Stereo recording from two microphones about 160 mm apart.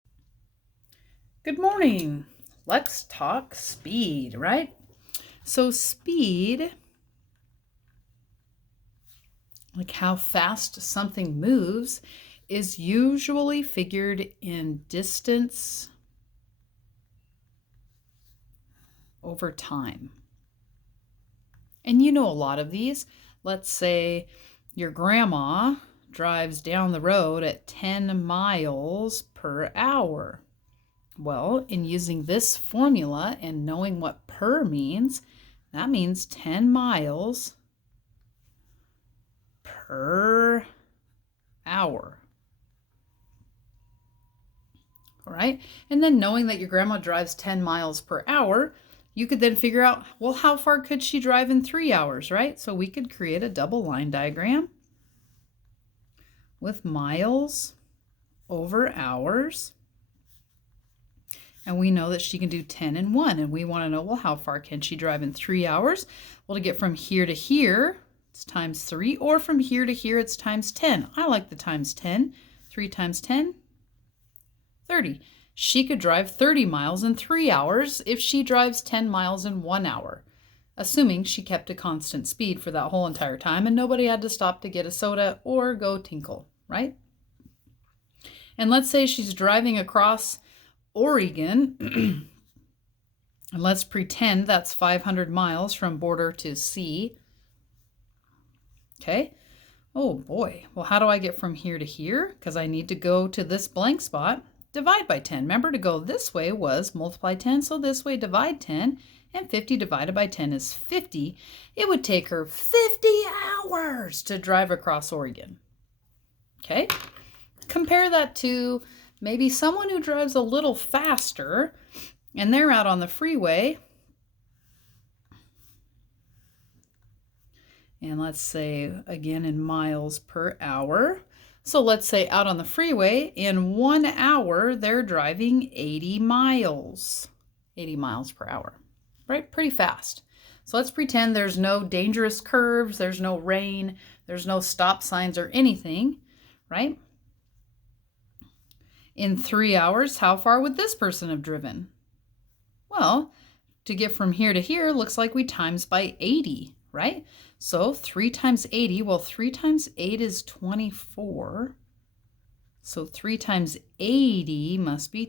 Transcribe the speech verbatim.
Good morning. Let's talk speed, right? So speed, like how fast something moves, is usually figured in distance over time. And you know a lot of these. Let's say your grandma drives down the road at ten miles per hour. Well, in using this formula and knowing what per means, that means ten miles per hour. All right, and then knowing that your grandma drives ten miles per hour, you could then figure out, well, how far could she drive in three hours, right? So we could create a double line diagram with miles over hours. And we know that she can do ten and one. And we want to know, well, how far can she drive in three hours? Well, to get from here to here, it's times three. Or from here to here, it's times ten. I like the times ten. three times ten, thirty. She could drive thirty miles in three hours if she drives ten miles in one hour, assuming she kept a constant speed for that whole entire time and nobody had to stop to get a soda or go tinkle, right? And let's say she's driving across Oregon, and let's pretend that's five hundred miles from border to sea. Okay. Oh boy. Well, how do I get from here to here? Because I need to go to this blank spot. Divide by ten. Remember, to go this way was multiply ten, so this way divide ten, and fifty divided by ten is fifty. It would take her fifty hours to drive across Oregon. Okay. Compare that to maybe someone who drives a little faster and they're out on the freeway. And let's say, again, in miles per hour. So let's say out on the freeway, in one hour, they're driving eighty miles. eighty miles per hour, right? Pretty fast. So let's pretend there's no dangerous curves, there's no rain, there's no stop signs or anything, right? In three hours, how far would this person have driven? Well, to get from here to here, looks like we times by eighty, right? So three times eighty, well, three times eight is twenty-four. So three times eighty must be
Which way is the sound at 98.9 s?
35° left (ahead or behind).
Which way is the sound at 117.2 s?
40° left (ahead or behind).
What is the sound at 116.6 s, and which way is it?
Speech, 35° left (ahead or behind).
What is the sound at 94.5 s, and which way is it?
Speech, 35° left (ahead or behind).